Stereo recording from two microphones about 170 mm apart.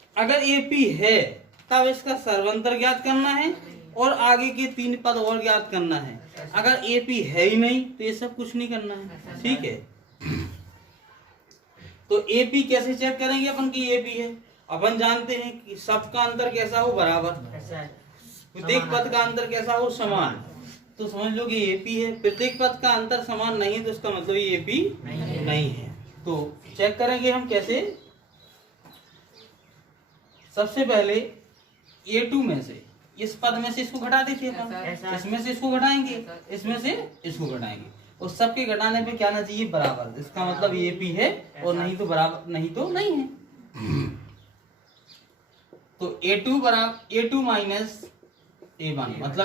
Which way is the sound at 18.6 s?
35° right (ahead or behind).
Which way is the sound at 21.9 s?
40° right (ahead or behind).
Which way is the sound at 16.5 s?
40° right (ahead or behind).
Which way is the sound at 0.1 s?
40° right (ahead or behind).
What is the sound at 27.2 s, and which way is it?
A woman's voice, 20° right (ahead or behind).